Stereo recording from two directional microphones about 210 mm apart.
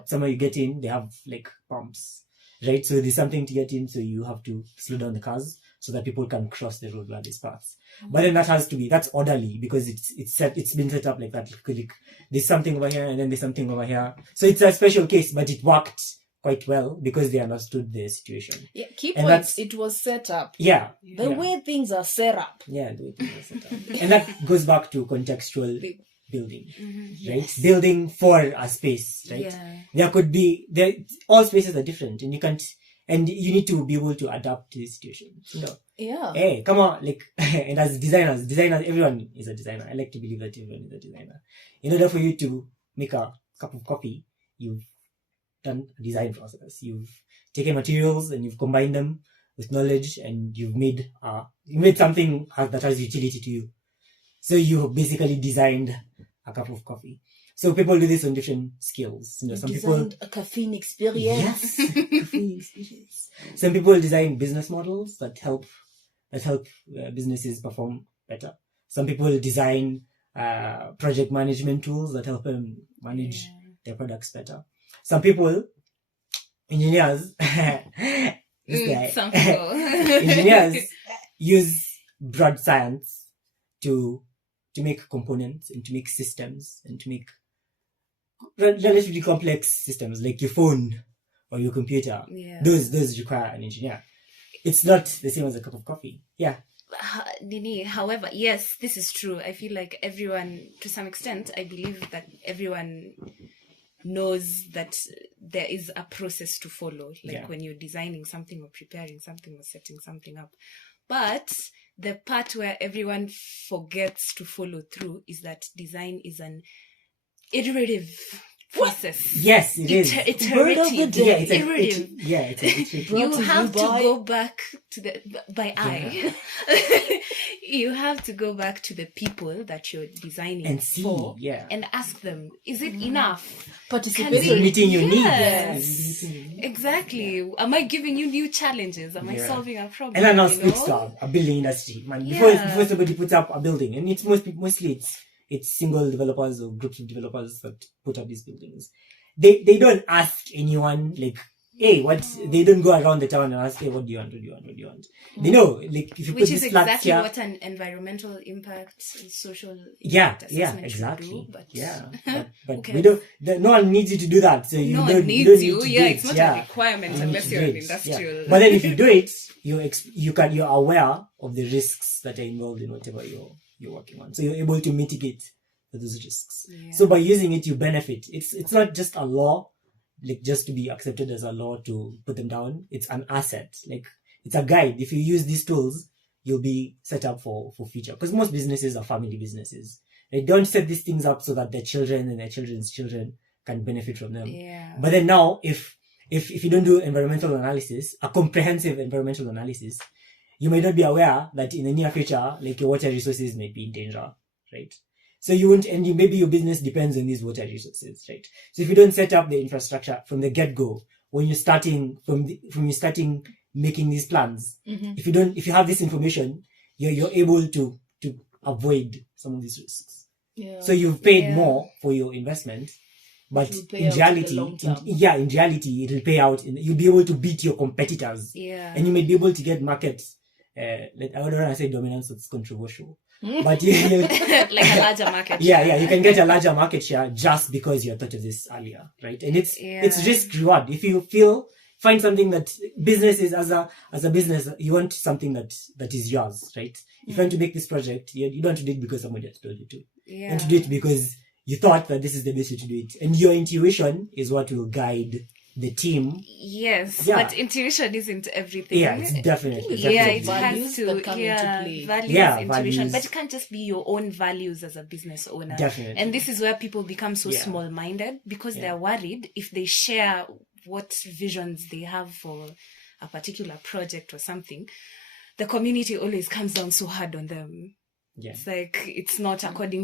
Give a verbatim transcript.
Somewhere you get in, they have like pumps, right? So there's something to get in, so you have to slow down the cars so that people can cross the road where there's paths. Mm-hmm. But then that has to be, that's orderly because it's it's set, it's been set up like that. Like, there's something over here and then there's something over here. So it's a special case, but it worked quite well because they understood the situation. Yeah, key point, it was set up. Yeah. The yeah. way things are set up. Yeah, the way things are set up. And that goes back to contextual building, mm-hmm. right? Yes. Building for a space, right? Yeah. There could be, there, all spaces are different and you can't, and you need to be able to adapt to the situation. You know? Yeah. Hey, come on, like, and as designers, designers, everyone is a designer. I like to believe that everyone is a designer. In order for you to make a cup of coffee, you've done a design process. You've taken materials and you've combined them with knowledge, and you've made uh you made something that has utility to you. So you basically designed a cup of coffee. So people do this on different skills. You know, you some designed people a caffeine experience. Yes, caffeine experience. Some people design business models that help that help uh, businesses perform better. Some people design uh project management tools that help them manage yeah. their products better. Some people, engineers, this guy, Some people. engineers use broad science to to make components and to make systems and to make relatively complex systems like your phone or your computer. Yeah. Those those require an engineer. It's not the same as a cup of coffee. Yeah. Nini, however, yes, this is true. I feel like everyone, to some extent, I believe that everyone knows that there is a process to follow, like yeah. when you're designing something or preparing something or setting something up. But the part where everyone forgets to follow through is that design is an iterative process. Yes, it is. Iter- iterative. Yeah, it's iterative. It, yeah, it's iterative. You have to go back to the by eye. Yeah. You have to go back to the people that you're designing and see, for yeah. and ask them, is it mm. enough? Participating, meeting your yes. needs. Exactly. Yeah. Am I giving you new challenges? Am yeah. I solving a problem? And then now speaks to a building industry. Man, before, yeah. before somebody puts up a building, and it's most, mostly it's it's single developers or groups of developers that put up these buildings. They they don't ask anyone like, hey, what? They don't go around the town and ask, hey, what do you want? What do you want? What do you want? Mm. They know, like, if you Which put is exactly here, what an environmental impact, social impact yeah, assessment yeah, exactly. should do. But yeah, but, but okay. we don't. The, no one needs you to do that. So you no don't, one needs you. Don't you. Need yeah, it's not yeah. a requirement you unless you're an industrial. Yeah. But then if you do it, you exp- you can you're aware of the risks that are involved in whatever you're you're working on. So you're able to mitigate those risks. Yeah. So by using it, you benefit. It's it's not just a law. Like just to be accepted as a law to put them down. It's an asset. Like it's a guide. If you use these tools, you'll be set up for, for future. Because most businesses are family businesses. They don't set these things up so that their children and their children's children can benefit from them. Yeah. But then now, if, if, if you don't do environmental analysis, a comprehensive environmental analysis, you may not be aware that in the near future, like your water resources may be in danger, right? So you won't, and you, maybe your business depends on these water resources, right? So if you don't set up the infrastructure from the get-go, when you're starting, from the, from you starting making these plans, mm-hmm. if you don't, if you have this information, you're, you're able to, to avoid some of these risks. Yeah. So you've paid yeah. more for your investment, but in reality, in, yeah, in reality, it will pay out. In, you'll be able to beat your competitors. Yeah. And you may be able to get market, uh, like, I don't want to say dominance, it's controversial. But you, you like a larger market yeah share. yeah you can get a larger market share just because you thought of this earlier, right? And it's yeah. it's risk reward. If you feel find something that businesses as a as a business, you want something that that is yours, right? If mm-hmm. you want to make this project, you, you don't want to do it because somebody has told you to. Yeah. You want to do it because you thought that this is the best way to do it, and your intuition is what will guide the team. Yes, yeah. But intuition isn't everything. Yeah, it's definitely. Yeah, it has to. Yeah, values, yeah, intuition, values. But it can't just be your own values as a business owner. Definitely. And this is where people become so yeah. small-minded because yeah. they're worried if they share what visions they have for a particular project or something, the community always comes down so hard on them. Yeah. It's like it's not according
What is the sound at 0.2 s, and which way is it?
Speech, 55° right (ahead or behind).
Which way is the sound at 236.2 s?
55° right (ahead or behind).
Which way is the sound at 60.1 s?
20° right (ahead or behind).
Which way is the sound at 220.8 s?
55° right (ahead or behind).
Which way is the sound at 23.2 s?
40° left (ahead or behind).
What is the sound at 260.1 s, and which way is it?
Speech, 40° left (ahead or behind).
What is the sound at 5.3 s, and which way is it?
Speech, 55° right (ahead or behind).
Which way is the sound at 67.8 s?
55° right (ahead or behind).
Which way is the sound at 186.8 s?
55° right (ahead or behind).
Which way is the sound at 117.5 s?
40° left (ahead or behind).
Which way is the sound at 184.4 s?
50° right (ahead or behind).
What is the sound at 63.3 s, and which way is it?
Speech, 50° right (ahead or behind).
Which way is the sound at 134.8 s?
55° right (ahead or behind).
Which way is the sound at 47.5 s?
55° right (ahead or behind).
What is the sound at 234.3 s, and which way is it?
Speech, 40° left (ahead or behind).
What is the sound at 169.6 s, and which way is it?
Speech, 50° right (ahead or behind).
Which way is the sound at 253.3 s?
55° right (ahead or behind).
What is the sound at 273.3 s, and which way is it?
Speech, 40° left (ahead or behind).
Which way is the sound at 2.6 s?
55° right (ahead or behind).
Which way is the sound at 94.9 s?
55° right (ahead or behind).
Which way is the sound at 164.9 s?
45° left (ahead or behind).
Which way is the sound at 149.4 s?
50° right (ahead or behind).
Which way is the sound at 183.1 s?
50° right (ahead or behind).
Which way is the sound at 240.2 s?
50° right (ahead or behind).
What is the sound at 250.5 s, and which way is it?
Speech, 55° right (ahead or behind).